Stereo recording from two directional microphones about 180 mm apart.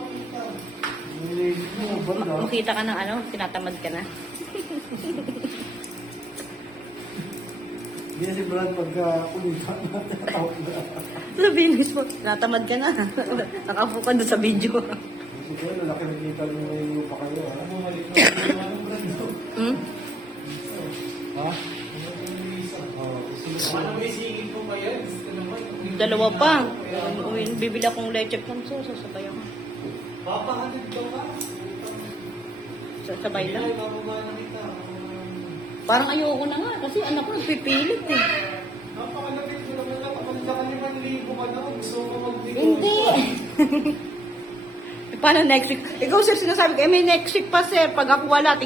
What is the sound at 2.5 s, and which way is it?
A woman's voice, centre (ahead or behind).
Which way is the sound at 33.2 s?
10° left (ahead or behind).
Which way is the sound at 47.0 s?
Centre (ahead or behind).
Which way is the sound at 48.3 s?
5° right (ahead or behind).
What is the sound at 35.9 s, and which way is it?
A woman's voice, 20° left (ahead or behind).